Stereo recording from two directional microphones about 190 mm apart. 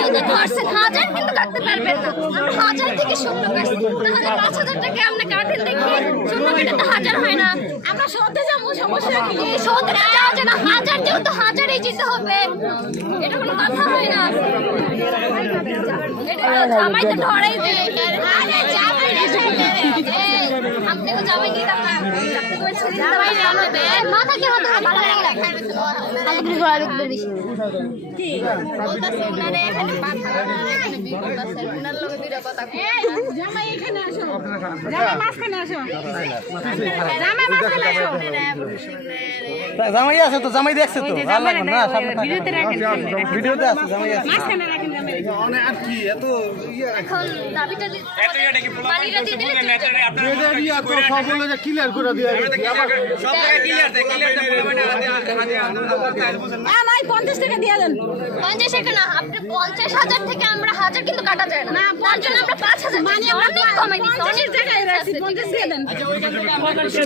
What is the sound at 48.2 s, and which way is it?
A man's voice, 35° right (ahead or behind).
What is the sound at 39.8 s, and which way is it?
Speech, 20° left (ahead or behind).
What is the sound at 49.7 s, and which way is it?
A man's voice, 40° right (ahead or behind).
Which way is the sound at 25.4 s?
25° right (ahead or behind).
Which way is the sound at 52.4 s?
55° right (ahead or behind).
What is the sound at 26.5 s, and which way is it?
Speech, 10° right (ahead or behind).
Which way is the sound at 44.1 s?
45° left (ahead or behind).